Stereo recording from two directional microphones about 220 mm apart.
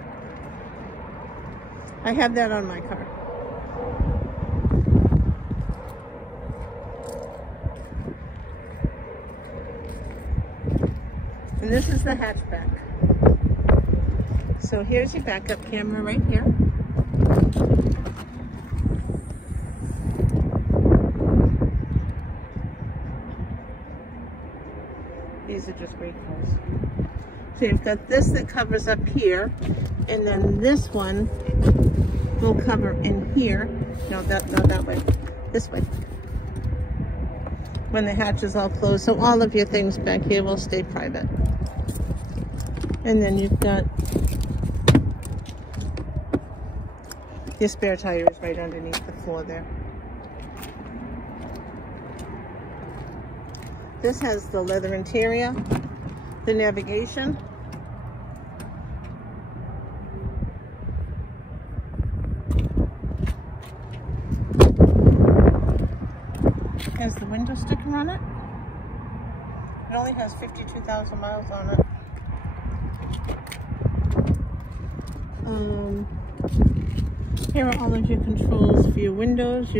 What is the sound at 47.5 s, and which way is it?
Speech, 15° left (ahead or behind).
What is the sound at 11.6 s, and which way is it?
Speech, 5° left (ahead or behind).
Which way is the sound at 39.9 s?
20° left (ahead or behind).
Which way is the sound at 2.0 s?
5° left (ahead or behind).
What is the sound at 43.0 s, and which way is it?
Speech, 15° left (ahead or behind).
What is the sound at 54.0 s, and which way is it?
Speech, 15° left (ahead or behind).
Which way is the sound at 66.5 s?
5° left (ahead or behind).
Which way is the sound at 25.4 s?
10° left (ahead or behind).